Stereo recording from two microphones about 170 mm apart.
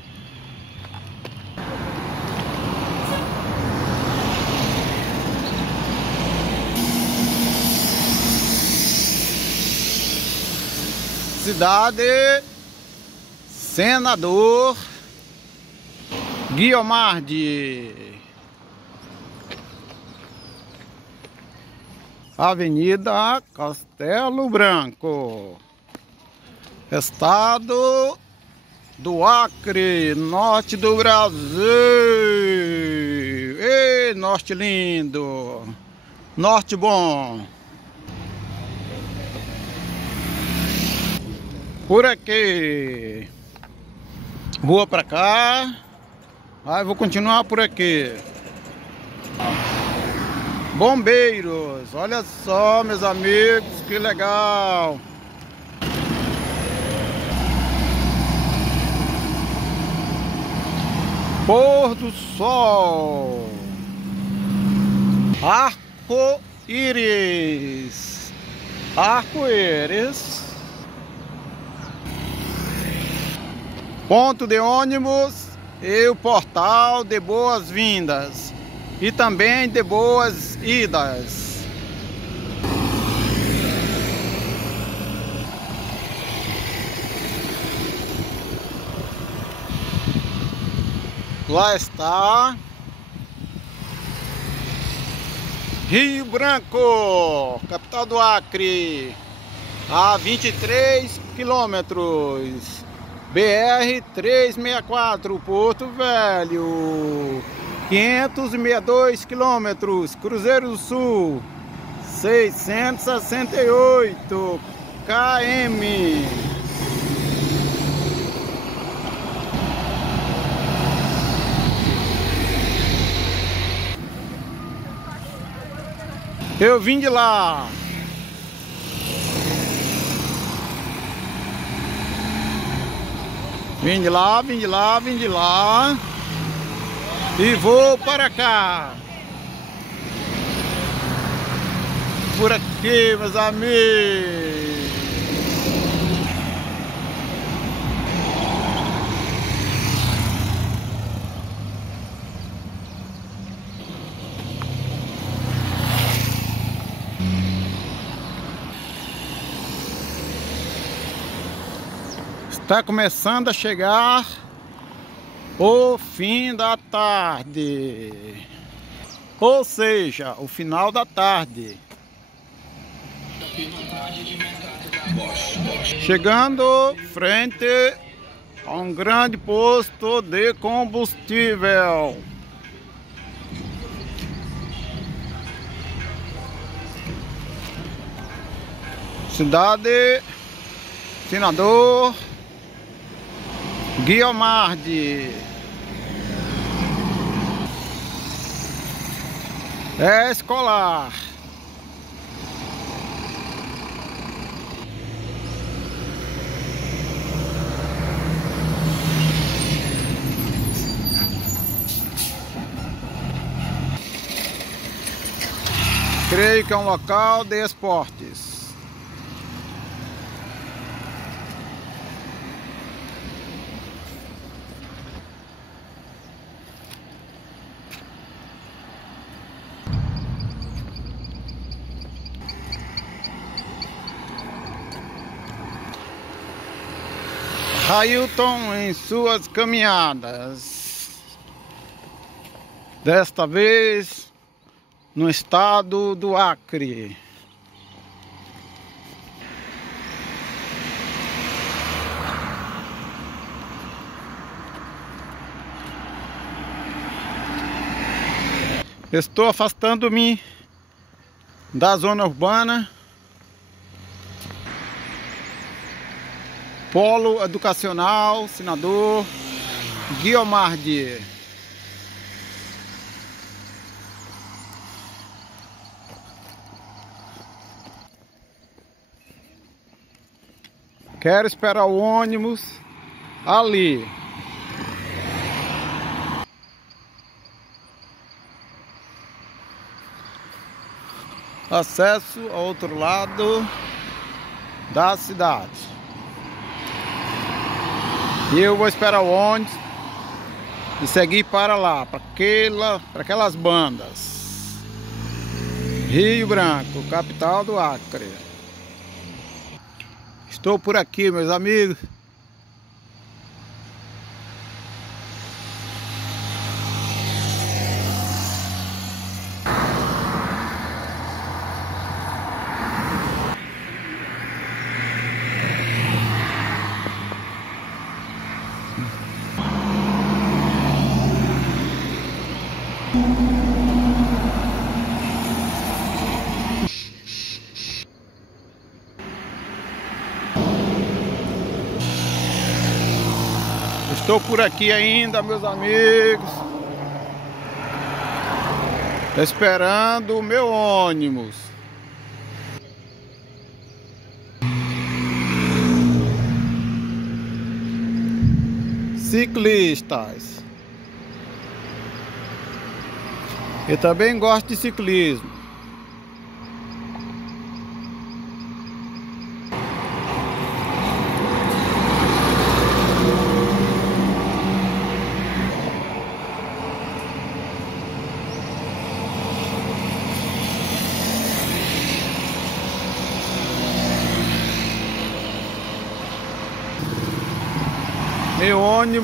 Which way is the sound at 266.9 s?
Centre (ahead or behind).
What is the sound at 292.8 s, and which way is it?
Speech, centre (ahead or behind).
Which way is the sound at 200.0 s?
10° right (ahead or behind).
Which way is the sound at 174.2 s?
25° left (ahead or behind).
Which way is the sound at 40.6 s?
80° left.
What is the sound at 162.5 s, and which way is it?
Speech, 5° right (ahead or behind).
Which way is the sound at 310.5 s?
5° right (ahead or behind).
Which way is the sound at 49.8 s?
65° left (ahead or behind).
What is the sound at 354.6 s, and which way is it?
Vehicle, 25° left (ahead or behind).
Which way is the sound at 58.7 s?
15° left (ahead or behind).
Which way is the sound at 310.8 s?
5° right (ahead or behind).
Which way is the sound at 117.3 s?
90° left.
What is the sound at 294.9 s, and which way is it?
Speech, 10° left (ahead or behind).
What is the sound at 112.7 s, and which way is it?
Speech, 15° right (ahead or behind).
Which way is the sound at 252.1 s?
5° right (ahead or behind).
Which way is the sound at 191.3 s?
5° left (ahead or behind).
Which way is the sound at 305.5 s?
65° left (ahead or behind).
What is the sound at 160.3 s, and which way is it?
Vehicle, 85° left.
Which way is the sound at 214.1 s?
90° left.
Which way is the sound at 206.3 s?
45° right (ahead or behind).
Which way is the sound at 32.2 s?
5° left (ahead or behind).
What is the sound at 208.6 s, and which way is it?
Vehicle, 25° left (ahead or behind).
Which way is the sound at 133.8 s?
5° right (ahead or behind).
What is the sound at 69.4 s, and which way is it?
Speech, 15° left (ahead or behind).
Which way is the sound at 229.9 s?
Centre (ahead or behind).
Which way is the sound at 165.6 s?
5° right (ahead or behind).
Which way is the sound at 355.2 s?
5° left (ahead or behind).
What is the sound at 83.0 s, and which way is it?
Vehicle, 40° left (ahead or behind).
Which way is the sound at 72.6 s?
70° left (ahead or behind).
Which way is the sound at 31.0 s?
Centre (ahead or behind).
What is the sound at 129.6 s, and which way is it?
Vehicle, 55° right (ahead or behind).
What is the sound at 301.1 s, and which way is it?
Speech, centre (ahead or behind).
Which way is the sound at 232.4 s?
60° left (ahead or behind).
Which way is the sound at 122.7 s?
90° left.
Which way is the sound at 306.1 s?
Centre (ahead or behind).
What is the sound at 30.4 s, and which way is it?
Speech, 15° left (ahead or behind).